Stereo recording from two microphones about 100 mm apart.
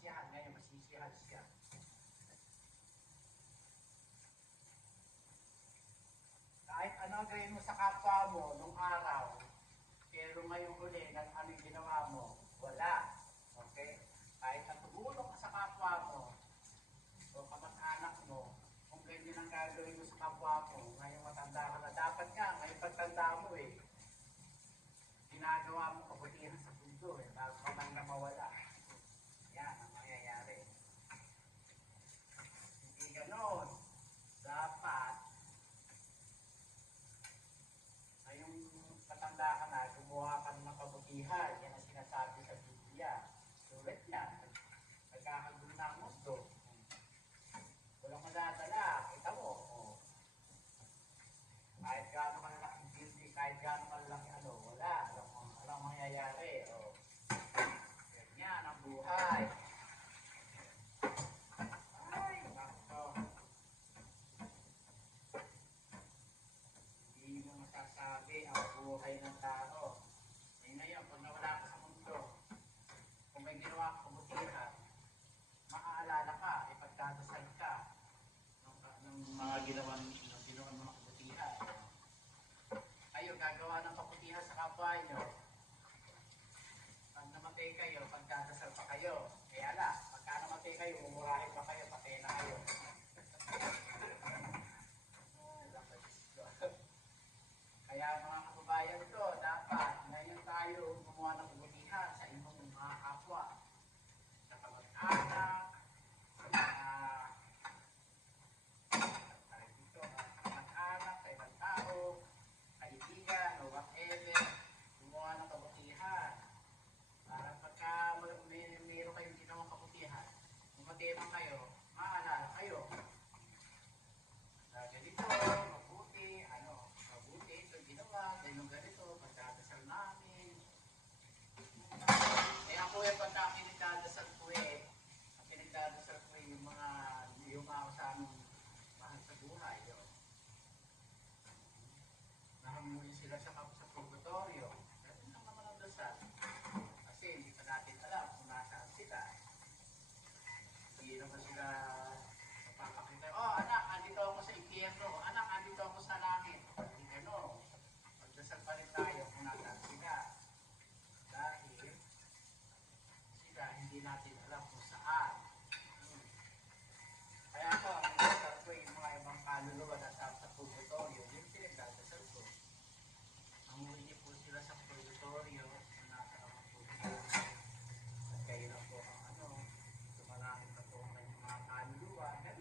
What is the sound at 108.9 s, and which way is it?
Mechanisms, 10° right (ahead or behind).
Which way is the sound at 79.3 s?
20° right (ahead or behind).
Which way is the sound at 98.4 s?
10° right (ahead or behind).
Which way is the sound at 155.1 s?
10° right (ahead or behind).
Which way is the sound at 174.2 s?
Centre (ahead or behind).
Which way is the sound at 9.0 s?
Centre (ahead or behind).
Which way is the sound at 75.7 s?
15° right (ahead or behind).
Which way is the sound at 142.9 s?
Centre (ahead or behind).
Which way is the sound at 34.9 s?
5° right (ahead or behind).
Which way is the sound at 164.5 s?
Centre (ahead or behind).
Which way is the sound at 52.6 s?
10° right (ahead or behind).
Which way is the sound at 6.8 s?
Centre (ahead or behind).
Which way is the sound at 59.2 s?
10° right (ahead or behind).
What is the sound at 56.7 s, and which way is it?
Dishes, 5° right (ahead or behind).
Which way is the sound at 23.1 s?
15° left (ahead or behind).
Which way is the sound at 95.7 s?
10° right (ahead or behind).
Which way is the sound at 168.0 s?
Centre (ahead or behind).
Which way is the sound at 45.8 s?
5° right (ahead or behind).